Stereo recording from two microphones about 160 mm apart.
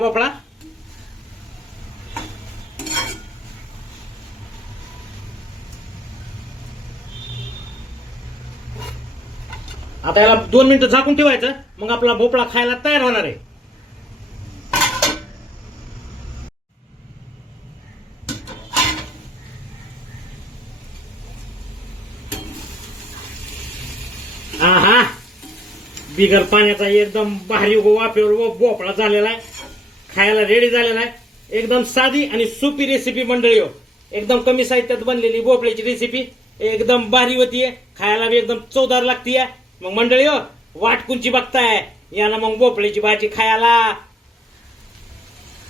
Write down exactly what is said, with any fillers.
આપણા आता याला दोन मिनिटं झाकून ठेवायचं, मग आपला भोपळा खायला तयार होणार आहे. हा हा बिगर पाण्याचा एकदम भारी वाफेवर भोपळा झालेला आहे, खायला रेडी झालेला आहे. एकदम साधी आणि सोपी रेसिपी मंडळी हो, एकदम कमी साहित्यात बनलेली भोपळ्याची रेसिपी एकदम भारी होतीये, खायला बी एकदम चवदार लागतीये. मग मंडळी हो, वाट कोणची बघताय, याला मग भोपळ्याची भाजी खायला.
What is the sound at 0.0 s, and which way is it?
Speech, centre (ahead or behind).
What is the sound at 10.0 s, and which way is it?
A man's voice, 30° right (ahead or behind).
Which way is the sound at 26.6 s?
Centre (ahead or behind).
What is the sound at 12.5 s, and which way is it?
Speech, centre (ahead or behind).